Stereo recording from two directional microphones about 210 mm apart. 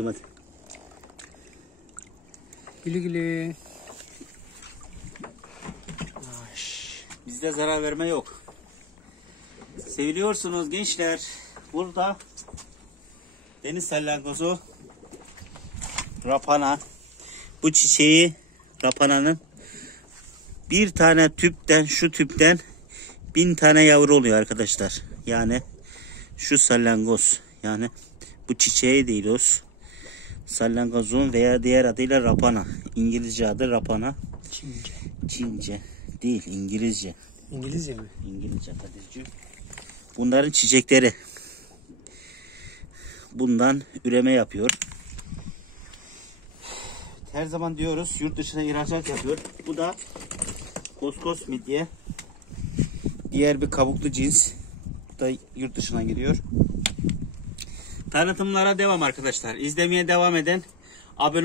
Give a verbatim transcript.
Güle güle. Bizde zarar verme yok. Seviliyorsunuz gençler. Burada deniz salyangozu rapana. Bu çiçeği rapananın bir tane tüpten, şu tüpten bin tane yavru oluyor arkadaşlar. Yani şu salyangoz, yani bu çiçeği değil o salyangozun veya diğer adıyla rapana. İngilizce adı rapana. Çince. Çince değil, İngilizce. İngilizce mi? İngilizce Kadir'cim. Bunların çiçekleri. Bundan üreme yapıyor. Her zaman diyoruz yurt dışına ihracat yapıyor. Bu da koskos midye. Diğer bir kabuklu cins. Bu da yurt dışına gidiyor. Tanıtımlara devam arkadaşlar. İzlemeye devam eden, abone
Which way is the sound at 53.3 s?
50° right (ahead or behind).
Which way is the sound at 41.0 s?
50° right (ahead or behind).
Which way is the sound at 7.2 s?
25° right (ahead or behind).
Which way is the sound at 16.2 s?
35° right (ahead or behind).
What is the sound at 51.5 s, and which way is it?
Speech, 25° right (ahead or behind).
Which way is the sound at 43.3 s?
55° right (ahead or behind).